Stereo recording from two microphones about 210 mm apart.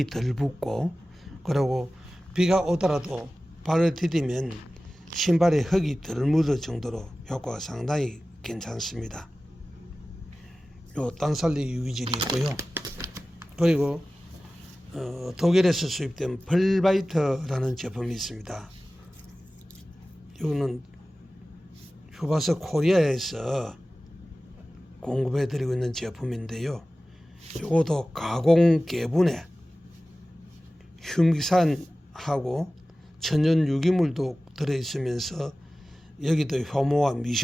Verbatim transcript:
덜 붓고, 그리고 비가 오더라도 발을 디디면 신발에 흙이 덜 묻을 정도로 효과가 상당히 괜찮습니다. 요 땅살리 유기질이 있고요. 그리고 어, 독일에서 수입된 펄바이터라는 제품이 있습니다. 이거는 휴바스 코리아에서 공급해드리고 있는 제품인데요. 이것도 가공 개분에 휴미산하고 천연 유기물도 들어있으면서 여기도 효모와 미세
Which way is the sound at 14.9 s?
Centre (ahead or behind).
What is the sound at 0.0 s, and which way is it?
Speech, centre (ahead or behind).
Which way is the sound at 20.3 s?
Centre (ahead or behind).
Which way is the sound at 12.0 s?
25° right (ahead or behind).